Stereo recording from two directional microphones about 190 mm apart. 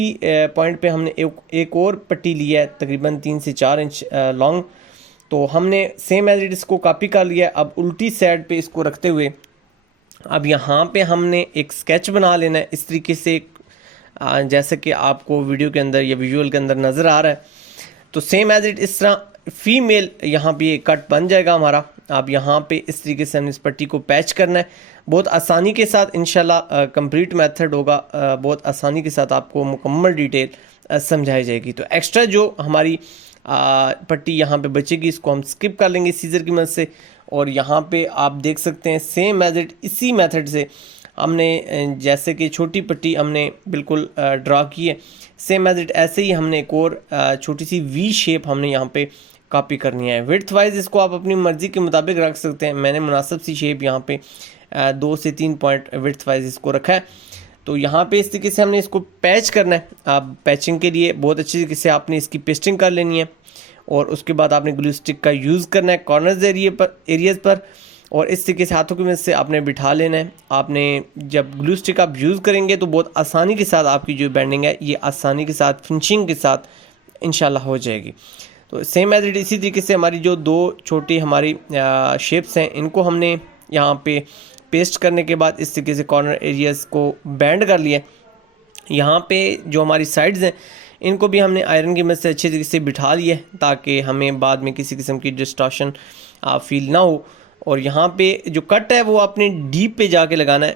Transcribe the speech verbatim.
Point पे हमने एक, एक और पट्टी लिया है तकरीबन तीन से चार इंच लॉन्ग। तो हमने सेम एज इट इसको कॉपी कर लिया। अब उल्टी साइड पे इसको रखते हुए अब यहाँ पे हमने एक स्केच बना लेना है इस तरीके से, जैसे कि आपको वीडियो के अंदर या विजुअल के अंदर नज़र आ रहा है। तो सेम एज इट इस तरह फीमेल यहाँ पे कट बन जाएगा हमारा। अब यहाँ पे इस तरीके से हमने इस पट्टी को पैच करना है, बहुत आसानी के साथ इंशाल्लाह कंप्लीट मेथड होगा, आ, बहुत आसानी के साथ आपको मुकम्मल डिटेल समझाई जाएगी। तो एक्स्ट्रा जो हमारी आ, पट्टी यहाँ पे बचेगी इसको हम स्किप कर लेंगे सीजर की मदद से। और यहाँ पे आप देख सकते हैं सेम एज इट इसी मेथड से हमने जैसे कि छोटी पट्टी हमने बिल्कुल ड्रा की है, सेम एज इट ऐसे ही हमने एक और छोटी सी वी शेप हमने यहाँ पे कॉपी करनी है। विड्थ वाइज इसको आप अपनी मर्ज़ी के मुताबिक रख सकते हैं। मैंने मुनासिब सी शेप यहाँ पे दो से तीन पॉइंट विड्थ वाइज इसको रखा है। तो यहाँ पे इस तरीके से हमने इसको पैच करना है। अब पैचिंग के लिए बहुत अच्छी तरीके से आपने इसकी पेस्टिंग कर लेनी है और उसके बाद आपने ग्लू स्टिक का यूज़ करना है कॉर्नर्स एरिया पर एरियाज़ पर, और इस तरीके से हाथों की मदद से आपने बिठा लेना है। आपने जब ग्लू स्टिक आप यूज़ करेंगे तो बहुत आसानी के साथ आपकी जो बेंडिंग है ये आसानी के साथ फिनिशिंग के साथ इंशाल्लाह हो जाएगी। तो सेम एज इट इसी तरीके से हमारी जो दो छोटी हमारी शेप्स हैं इनको हमने यहाँ पे पेस्ट करने के बाद इस तरीके से कॉर्नर एरियाज़ को बैंड कर लिया। यहाँ पे जो हमारी साइड्स हैं इनको भी हमने आयरन की मदद से अच्छे तरीके से बिठा लिया ताकि हमें बाद में किसी किस्म की डिस्टॉर्शन फील ना हो। और यहाँ पे जो कट है वो आपने डीप पे जाके लगाना है,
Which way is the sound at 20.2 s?
40° right (ahead or behind).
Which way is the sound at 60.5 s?
40° right (ahead or behind).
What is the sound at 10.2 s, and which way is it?
Speech, 50° right (ahead or behind).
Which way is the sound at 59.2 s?
40° right (ahead or behind).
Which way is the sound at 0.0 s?
35° right (ahead or behind).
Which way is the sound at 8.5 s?
20° right (ahead or behind).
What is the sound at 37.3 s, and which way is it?
Speech, 25° right (ahead or behind).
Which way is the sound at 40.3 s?
30° right (ahead or behind).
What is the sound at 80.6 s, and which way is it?
Speech, 35° right (ahead or behind).